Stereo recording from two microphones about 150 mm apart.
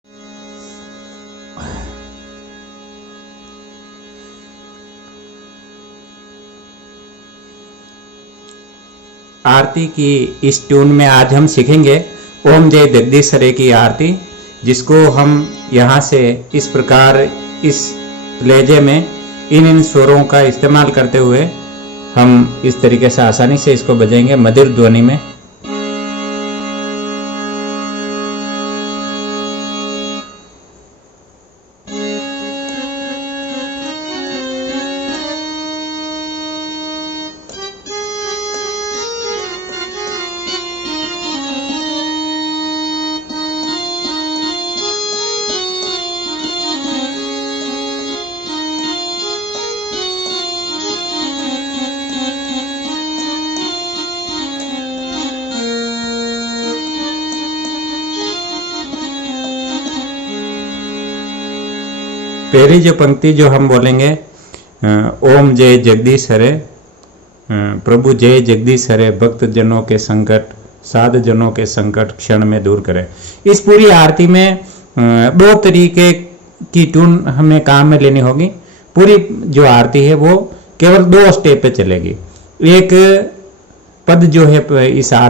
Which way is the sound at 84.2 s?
45° right (ahead or behind).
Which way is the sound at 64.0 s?
60° right (ahead or behind).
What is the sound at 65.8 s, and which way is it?
Speech, 75° right (ahead or behind).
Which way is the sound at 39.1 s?
20° left (ahead or behind).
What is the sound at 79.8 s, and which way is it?
Speech, 45° right (ahead or behind).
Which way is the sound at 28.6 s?
25° left (ahead or behind).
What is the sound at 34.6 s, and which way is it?
Music, 20° left (ahead or behind).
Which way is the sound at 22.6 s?
35° right (ahead or behind).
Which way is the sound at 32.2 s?
20° left (ahead or behind).